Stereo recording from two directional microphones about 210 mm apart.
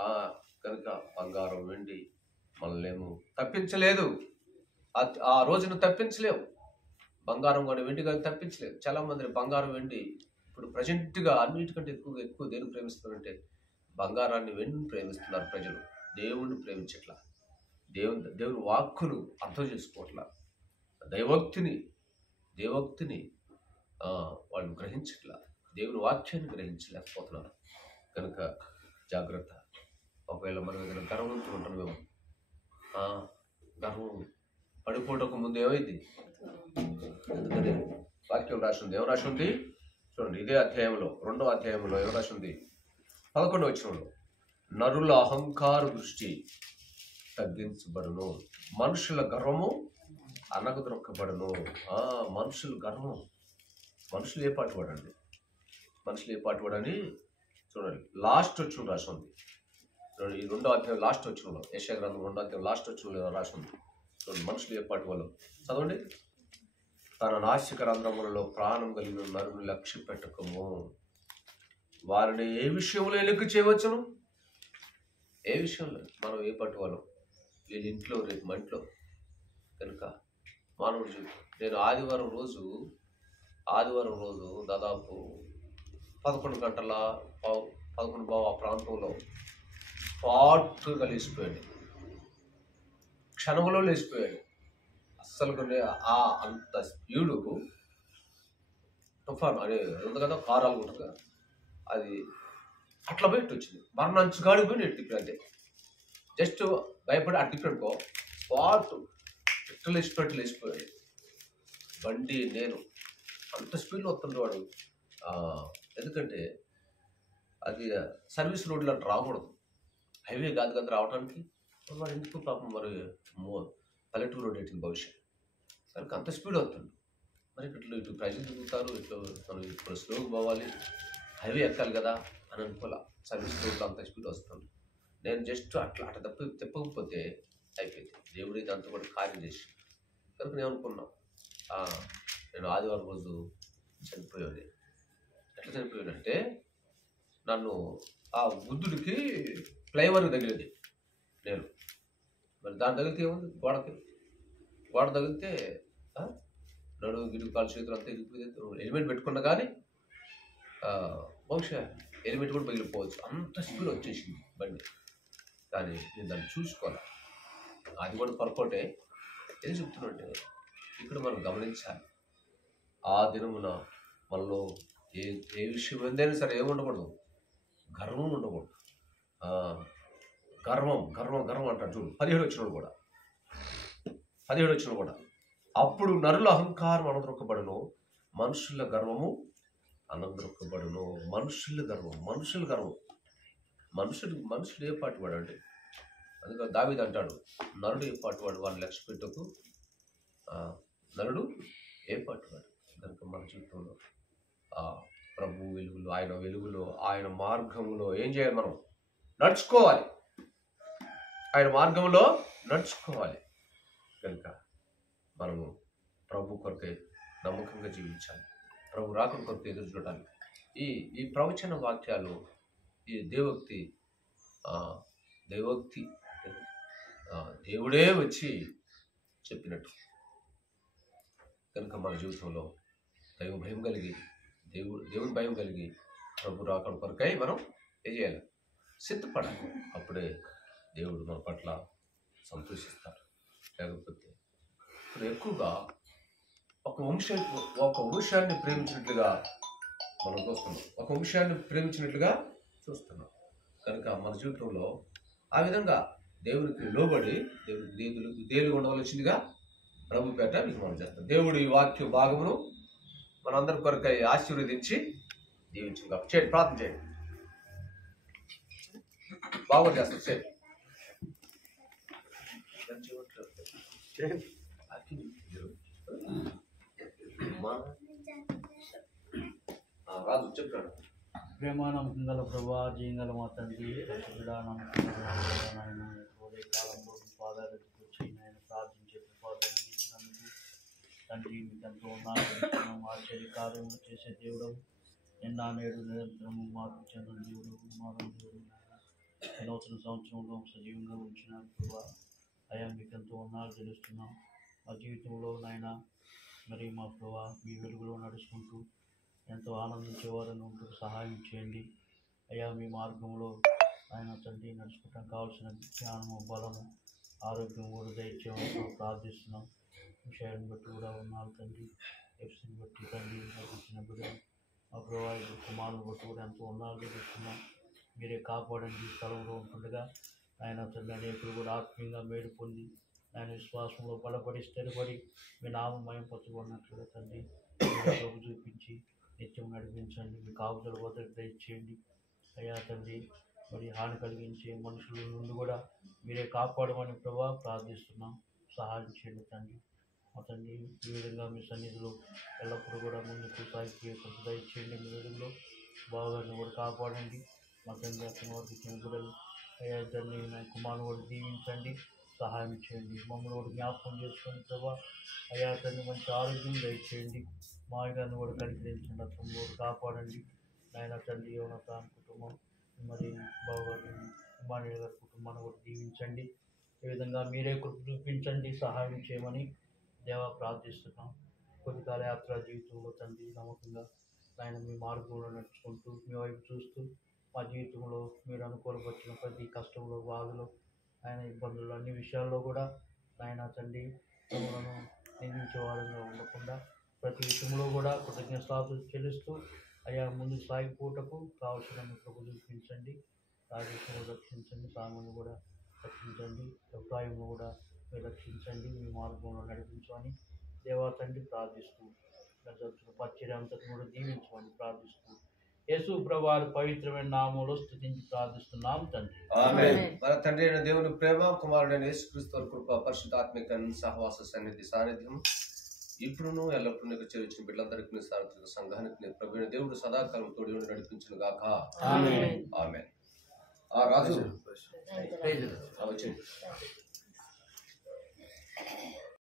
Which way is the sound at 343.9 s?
Centre (ahead or behind).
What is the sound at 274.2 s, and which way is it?
Speech, 5° right (ahead or behind).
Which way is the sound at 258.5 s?
55° right (ahead or behind).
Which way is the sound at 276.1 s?
10° left (ahead or behind).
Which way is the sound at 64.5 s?
Centre (ahead or behind).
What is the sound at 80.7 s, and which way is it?
A man's voice, centre (ahead or behind).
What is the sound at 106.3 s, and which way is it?
A man's voice, centre (ahead or behind).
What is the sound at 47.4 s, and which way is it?
Speech, centre (ahead or behind).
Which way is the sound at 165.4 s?
15° right (ahead or behind).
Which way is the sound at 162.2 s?
Centre (ahead or behind).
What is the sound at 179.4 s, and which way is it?
Speech, centre (ahead or behind).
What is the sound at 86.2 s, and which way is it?
A man's voice, centre (ahead or behind).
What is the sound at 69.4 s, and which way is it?
Speech, centre (ahead or behind).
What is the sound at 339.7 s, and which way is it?
Speech, 5° right (ahead or behind).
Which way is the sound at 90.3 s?
Centre (ahead or behind).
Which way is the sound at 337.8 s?
55° right (ahead or behind).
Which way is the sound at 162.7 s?
15° right (ahead or behind).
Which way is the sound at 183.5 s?
50° right (ahead or behind).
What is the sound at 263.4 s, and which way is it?
A man's voice, 10° right (ahead or behind).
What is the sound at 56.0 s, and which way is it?
Speech, centre (ahead or behind).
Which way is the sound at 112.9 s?
10° right (ahead or behind).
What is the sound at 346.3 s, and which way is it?
Speech, 5° right (ahead or behind).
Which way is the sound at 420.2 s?
50° right (ahead or behind).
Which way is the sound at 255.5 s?
55° right (ahead or behind).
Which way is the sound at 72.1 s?
Centre (ahead or behind).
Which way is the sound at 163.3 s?
5° left (ahead or behind).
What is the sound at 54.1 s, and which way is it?
Speech, centre (ahead or behind).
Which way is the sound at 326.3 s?
5° right (ahead or behind).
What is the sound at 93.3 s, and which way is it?
A man's voice, centre (ahead or behind).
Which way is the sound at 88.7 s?
10° right (ahead or behind).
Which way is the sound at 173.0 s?
Centre (ahead or behind).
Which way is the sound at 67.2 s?
Centre (ahead or behind).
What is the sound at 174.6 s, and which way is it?
Speech, 20° right (ahead or behind).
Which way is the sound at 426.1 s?
50° right (ahead or behind).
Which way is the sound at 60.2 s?
Centre (ahead or behind).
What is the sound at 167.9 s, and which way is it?
Speech, 5° right (ahead or behind).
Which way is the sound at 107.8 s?
10° right (ahead or behind).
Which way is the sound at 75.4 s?
5° left (ahead or behind).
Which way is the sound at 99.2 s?
Centre (ahead or behind).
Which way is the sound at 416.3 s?
10° left (ahead or behind).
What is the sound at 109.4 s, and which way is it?
Speech, 5° left (ahead or behind).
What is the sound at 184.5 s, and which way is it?
Speech, centre (ahead or behind).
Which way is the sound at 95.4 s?
Centre (ahead or behind).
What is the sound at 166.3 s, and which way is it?
Speech, centre (ahead or behind).